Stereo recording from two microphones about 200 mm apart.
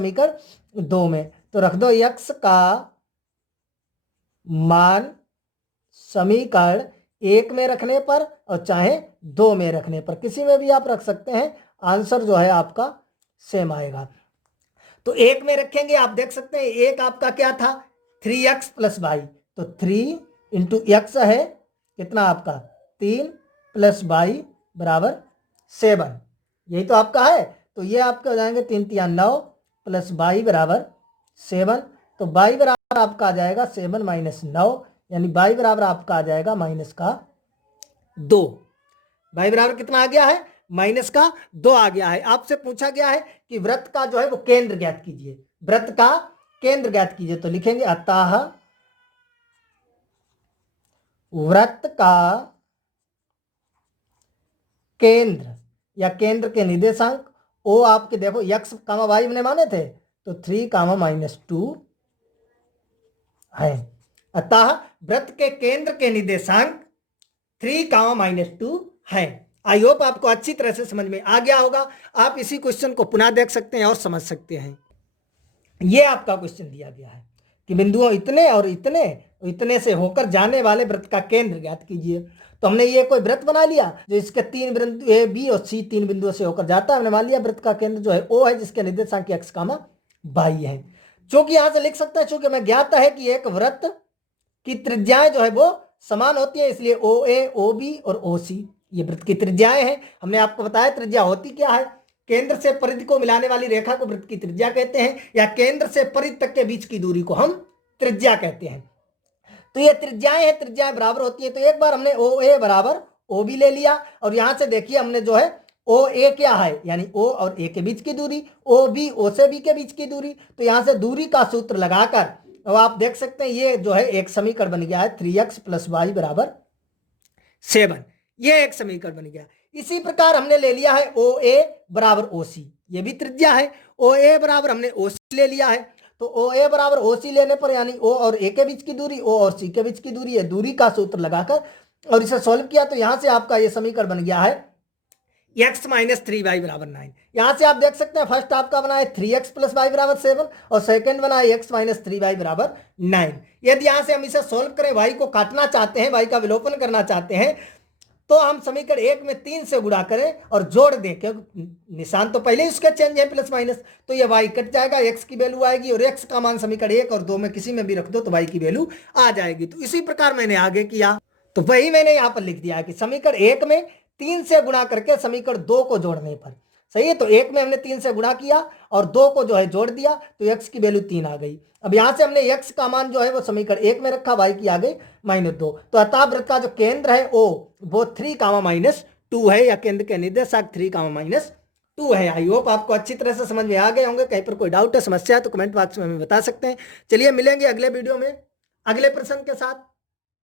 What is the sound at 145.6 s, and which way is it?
A woman's voice, 50° left (ahead or behind).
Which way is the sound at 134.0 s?
50° left (ahead or behind).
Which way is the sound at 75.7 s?
35° left (ahead or behind).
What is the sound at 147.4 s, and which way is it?
Speech, 25° left (ahead or behind).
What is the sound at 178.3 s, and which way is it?
Speech, 30° left (ahead or behind).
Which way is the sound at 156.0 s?
30° left (ahead or behind).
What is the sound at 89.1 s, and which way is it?
Speech, 25° left (ahead or behind).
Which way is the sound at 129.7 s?
25° left (ahead or behind).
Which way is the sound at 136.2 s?
25° left (ahead or behind).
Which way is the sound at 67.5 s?
40° left (ahead or behind).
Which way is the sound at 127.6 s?
50° left (ahead or behind).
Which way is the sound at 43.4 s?
25° left (ahead or behind).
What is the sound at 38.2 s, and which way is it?
Speech, 45° left (ahead or behind).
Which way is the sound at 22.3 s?
25° left (ahead or behind).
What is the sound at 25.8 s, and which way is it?
Speech, 15° left (ahead or behind).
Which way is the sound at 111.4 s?
25° left (ahead or behind).